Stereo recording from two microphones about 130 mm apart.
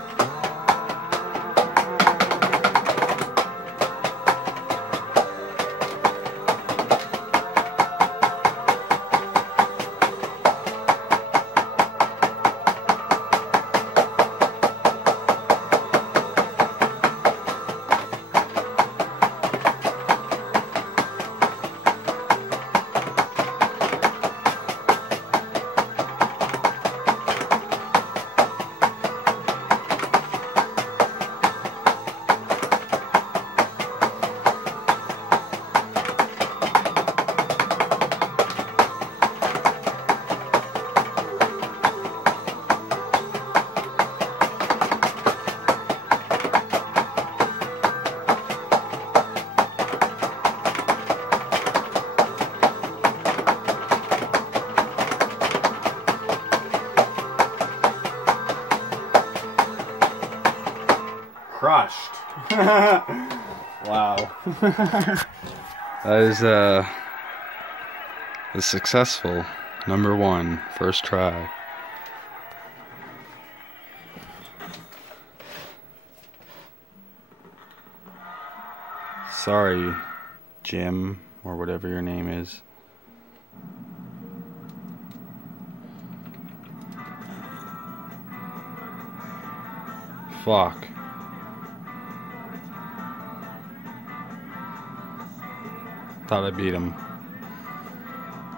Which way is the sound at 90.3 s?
10° right (ahead or behind).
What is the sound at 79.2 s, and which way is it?
Speech, 20° right (ahead or behind).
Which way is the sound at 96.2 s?
5° right (ahead or behind).